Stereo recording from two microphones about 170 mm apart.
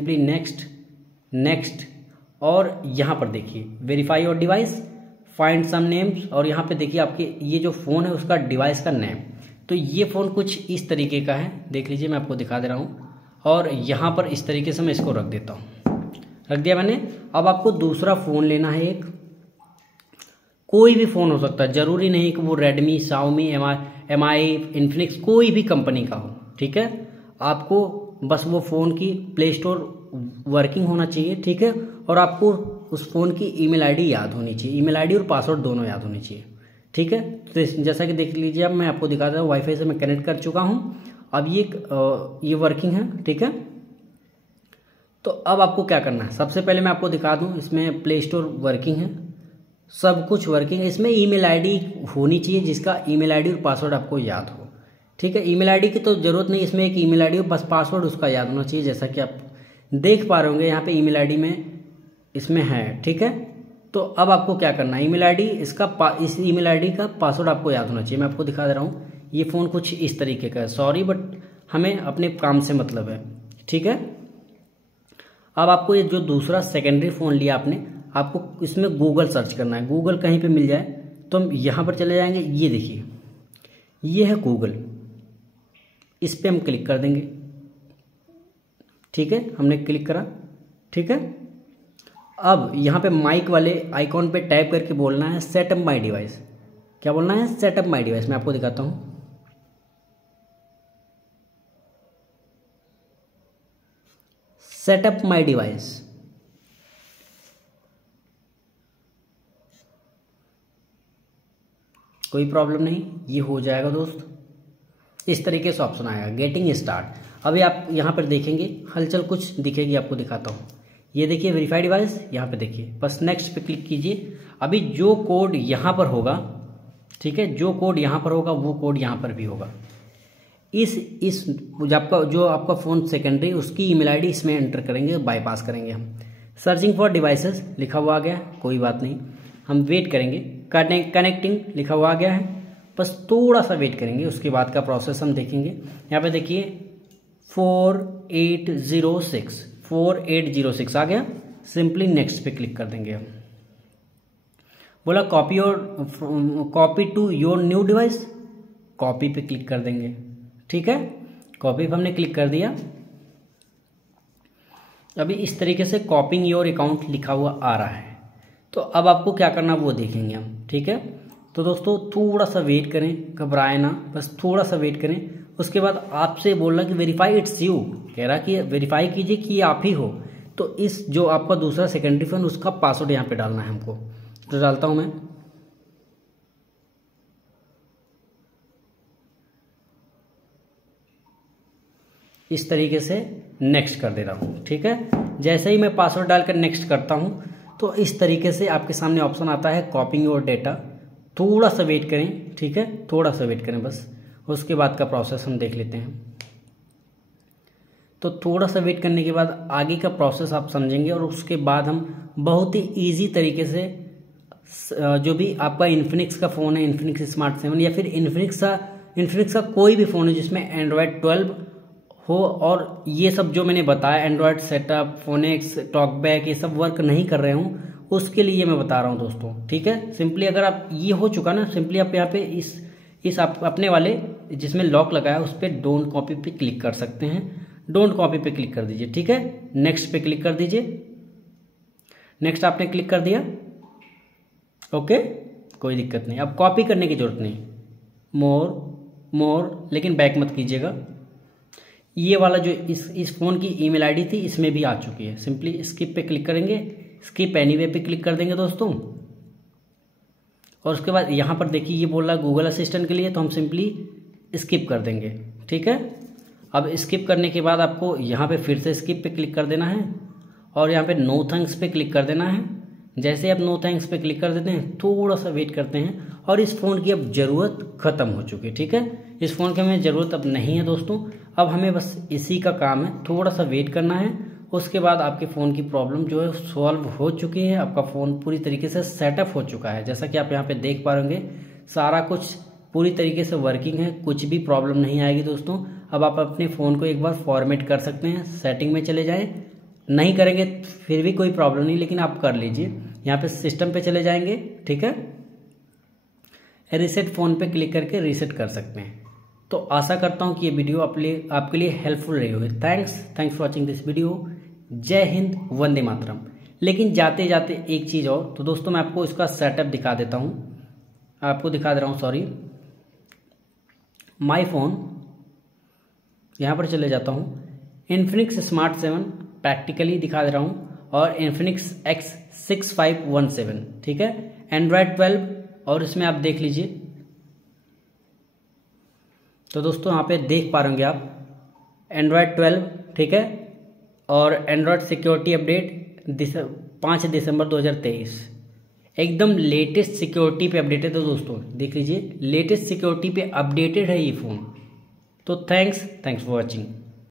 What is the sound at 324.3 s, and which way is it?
A man's voice, 10° right (ahead or behind).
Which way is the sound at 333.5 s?
10° right (ahead or behind).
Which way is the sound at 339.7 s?
10° right (ahead or behind).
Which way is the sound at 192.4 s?
15° right (ahead or behind).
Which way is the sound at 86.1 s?
15° right (ahead or behind).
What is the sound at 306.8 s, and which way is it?
Speech, 10° right (ahead or behind).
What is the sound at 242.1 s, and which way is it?
Speech, 10° right (ahead or behind).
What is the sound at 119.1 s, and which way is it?
A man's voice, 20° right (ahead or behind).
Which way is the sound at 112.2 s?
15° right (ahead or behind).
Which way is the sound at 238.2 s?
10° right (ahead or behind).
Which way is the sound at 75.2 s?
10° right (ahead or behind).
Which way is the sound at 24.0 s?
10° right (ahead or behind).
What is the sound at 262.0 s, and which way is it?
Speech, 10° right (ahead or behind).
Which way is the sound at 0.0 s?
10° right (ahead or behind).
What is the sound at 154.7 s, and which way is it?
Speech, 10° right (ahead or behind).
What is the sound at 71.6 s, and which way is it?
A man's voice, 10° right (ahead or behind).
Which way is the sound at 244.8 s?
10° right (ahead or behind).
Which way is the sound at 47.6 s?
15° right (ahead or behind).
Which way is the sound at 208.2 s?
15° right (ahead or behind).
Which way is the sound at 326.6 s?
10° right (ahead or behind).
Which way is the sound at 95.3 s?
15° right (ahead or behind).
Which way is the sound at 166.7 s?
10° right (ahead or behind).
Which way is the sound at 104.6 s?
20° right (ahead or behind).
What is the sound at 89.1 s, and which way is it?
A man's voice, 15° right (ahead or behind).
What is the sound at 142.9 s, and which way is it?
Speech, 15° right (ahead or behind).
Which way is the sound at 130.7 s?
15° right (ahead or behind).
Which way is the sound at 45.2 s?
20° right (ahead or behind).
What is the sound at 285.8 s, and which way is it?
Speech, 10° right (ahead or behind).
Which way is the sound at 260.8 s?
10° right (ahead or behind).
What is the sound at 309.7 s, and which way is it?
A man's voice, 10° right (ahead or behind).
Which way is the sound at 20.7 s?
10° right (ahead or behind).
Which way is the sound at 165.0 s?
10° right (ahead or behind).